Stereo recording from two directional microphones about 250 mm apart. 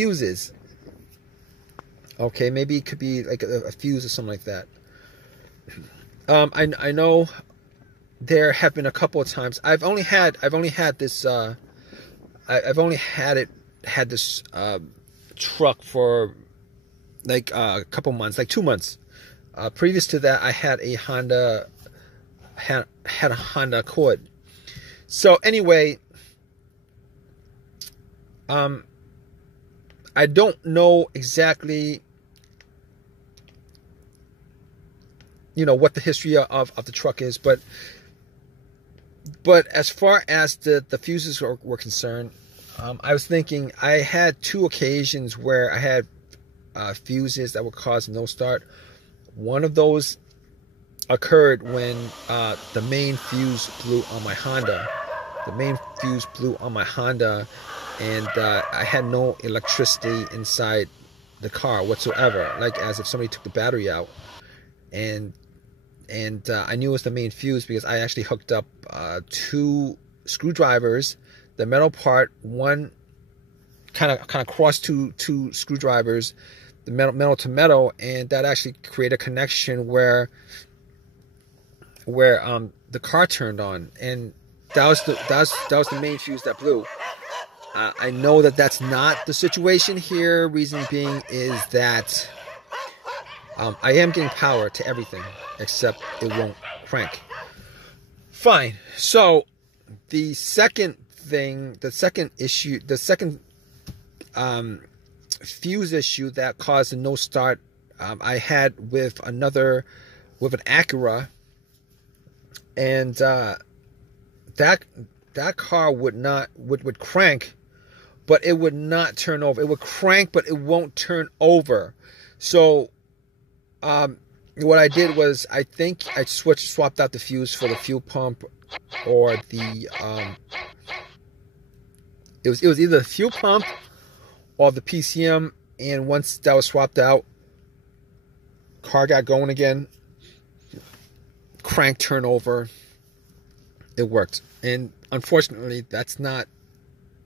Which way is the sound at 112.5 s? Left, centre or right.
Right.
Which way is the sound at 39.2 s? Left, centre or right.
Right.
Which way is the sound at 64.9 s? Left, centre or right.
Right.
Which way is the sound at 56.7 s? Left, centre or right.
Right.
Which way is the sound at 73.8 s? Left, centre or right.
Right.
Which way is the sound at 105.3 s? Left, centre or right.
Right.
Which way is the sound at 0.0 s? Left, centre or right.
Right.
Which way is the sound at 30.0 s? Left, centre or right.
Right.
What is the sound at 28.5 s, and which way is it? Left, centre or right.
Speech, right.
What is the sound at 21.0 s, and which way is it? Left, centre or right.
Speech, right.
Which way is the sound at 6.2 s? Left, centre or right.
Right.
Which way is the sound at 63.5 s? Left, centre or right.
Right.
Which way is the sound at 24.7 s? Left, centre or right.
Right.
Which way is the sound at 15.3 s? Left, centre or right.
Right.